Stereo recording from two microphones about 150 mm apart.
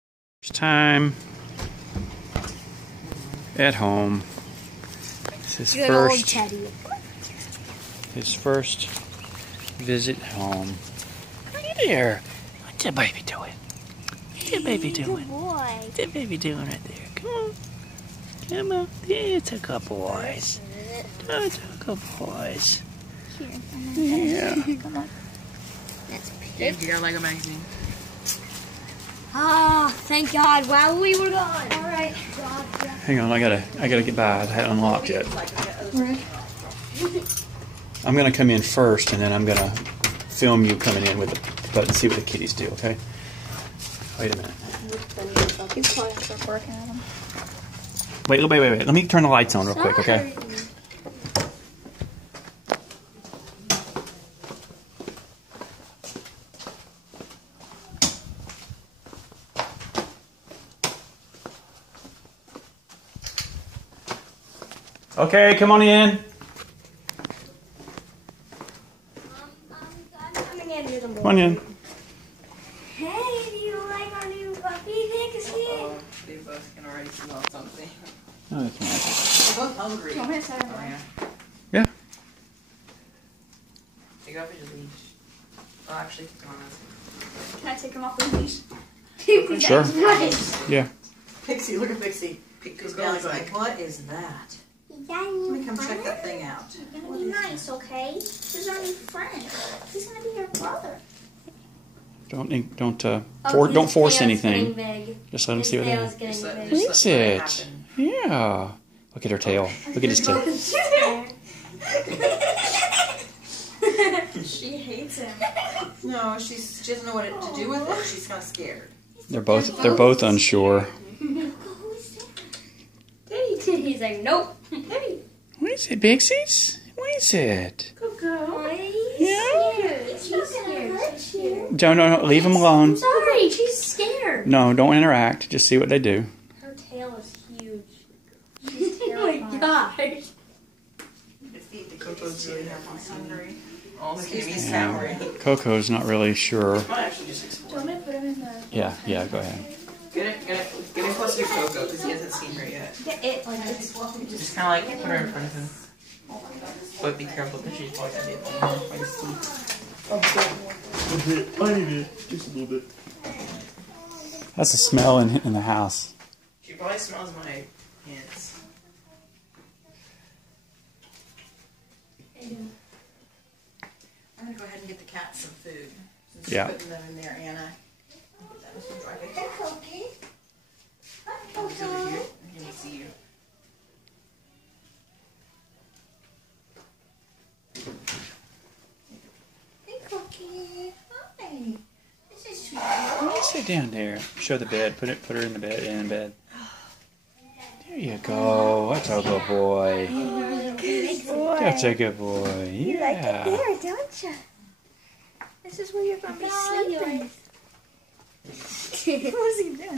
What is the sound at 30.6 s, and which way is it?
Speech, 60° left (ahead or behind).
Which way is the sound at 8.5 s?
10° left (ahead or behind).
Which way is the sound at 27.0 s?
55° left (ahead or behind).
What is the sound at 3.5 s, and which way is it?
Speech, 10° left (ahead or behind).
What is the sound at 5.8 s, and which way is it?
Speech, centre (ahead or behind).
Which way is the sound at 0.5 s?
10° left (ahead or behind).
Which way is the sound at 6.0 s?
15° left (ahead or behind).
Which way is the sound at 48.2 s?
15° left (ahead or behind).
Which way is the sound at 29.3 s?
45° left (ahead or behind).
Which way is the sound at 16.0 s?
5° left (ahead or behind).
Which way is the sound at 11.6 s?
5° left (ahead or behind).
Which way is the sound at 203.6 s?
15° right (ahead or behind).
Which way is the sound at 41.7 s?
20° right (ahead or behind).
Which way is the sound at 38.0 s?
20° right (ahead or behind).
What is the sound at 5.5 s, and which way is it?
A child's voice, 15° left (ahead or behind).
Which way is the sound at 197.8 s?
5° right (ahead or behind).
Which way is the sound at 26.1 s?
70° left (ahead or behind).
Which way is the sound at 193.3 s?
5° right (ahead or behind).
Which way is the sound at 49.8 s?
30° left (ahead or behind).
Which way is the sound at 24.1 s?
20° left (ahead or behind).